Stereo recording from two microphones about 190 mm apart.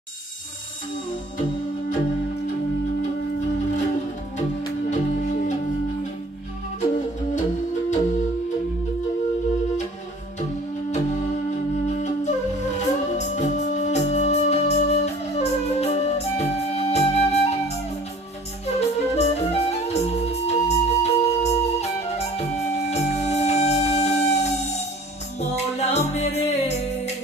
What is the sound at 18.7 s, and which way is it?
Music, 35° left (ahead or behind).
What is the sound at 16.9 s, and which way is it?
Flute, 35° left (ahead or behind).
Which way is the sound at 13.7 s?
35° left (ahead or behind).